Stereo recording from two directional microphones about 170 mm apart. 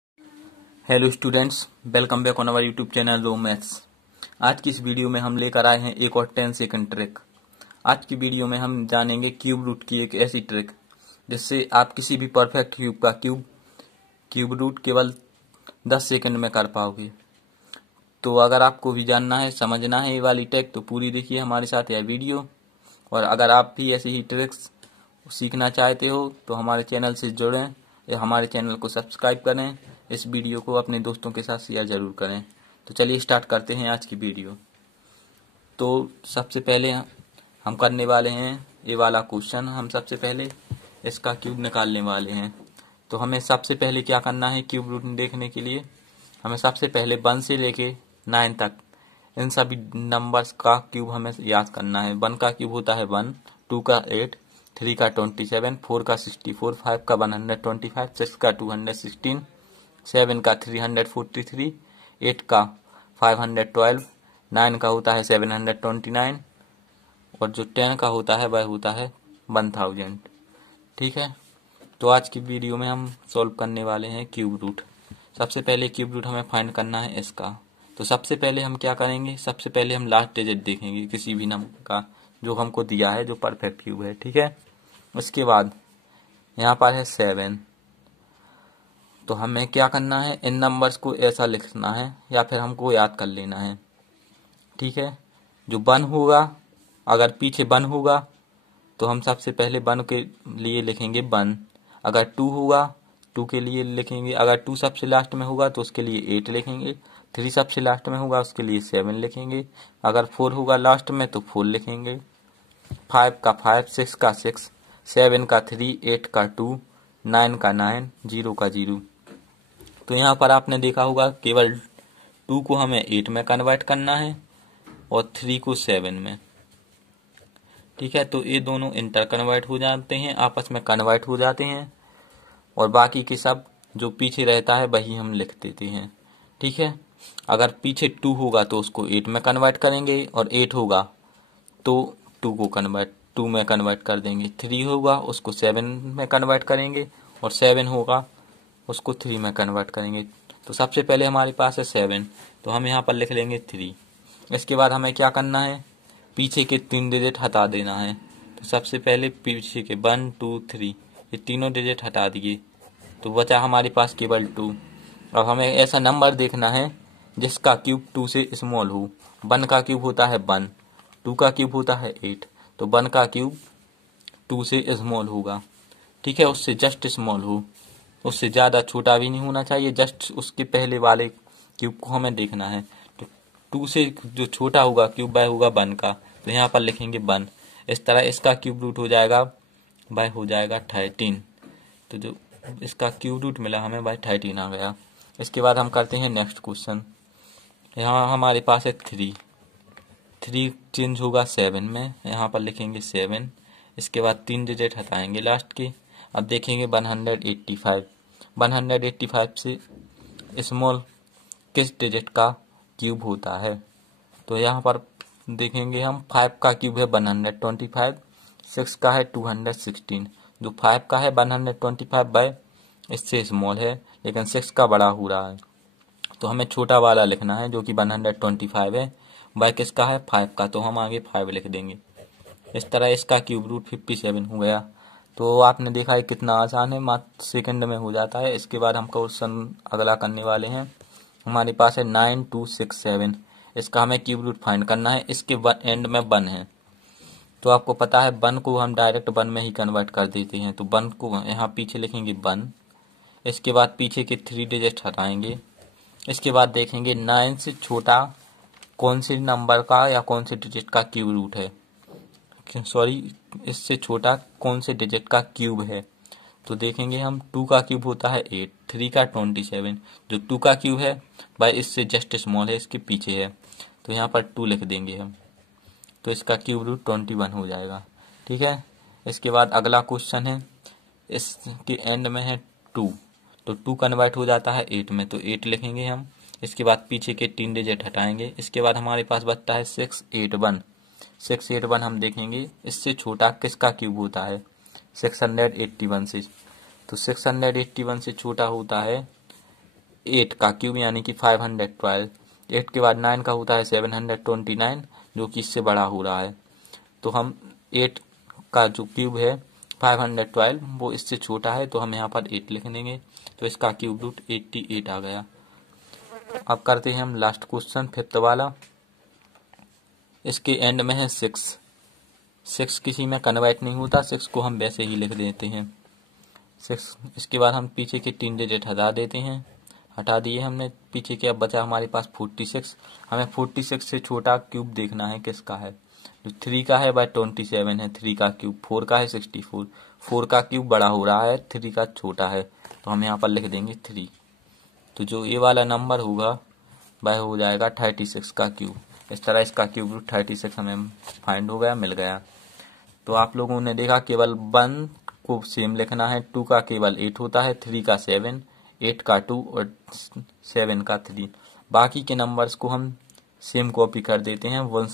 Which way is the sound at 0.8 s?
20° right (ahead or behind).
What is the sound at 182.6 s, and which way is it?
A man's voice, 35° right (ahead or behind).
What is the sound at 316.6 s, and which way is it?
Speech, 25° right (ahead or behind).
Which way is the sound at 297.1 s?
20° right (ahead or behind).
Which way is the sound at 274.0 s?
30° right (ahead or behind).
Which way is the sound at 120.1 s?
25° right (ahead or behind).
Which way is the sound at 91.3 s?
25° right (ahead or behind).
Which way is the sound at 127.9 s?
40° right (ahead or behind).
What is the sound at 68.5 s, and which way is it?
A man's voice, 30° right (ahead or behind).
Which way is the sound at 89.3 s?
25° right (ahead or behind).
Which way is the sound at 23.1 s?
25° right (ahead or behind).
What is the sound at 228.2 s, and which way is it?
Speech, 30° right (ahead or behind).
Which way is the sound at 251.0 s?
30° right (ahead or behind).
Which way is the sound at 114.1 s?
20° right (ahead or behind).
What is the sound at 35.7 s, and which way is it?
Speech, 25° right (ahead or behind).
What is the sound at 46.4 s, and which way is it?
Speech, 20° right (ahead or behind).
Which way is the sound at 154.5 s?
25° right (ahead or behind).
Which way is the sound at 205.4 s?
40° right (ahead or behind).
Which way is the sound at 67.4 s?
25° right (ahead or behind).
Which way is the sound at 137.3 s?
30° right (ahead or behind).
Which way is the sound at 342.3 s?
25° right (ahead or behind).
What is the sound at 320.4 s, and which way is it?
Speech, 30° right (ahead or behind).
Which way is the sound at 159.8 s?
35° right (ahead or behind).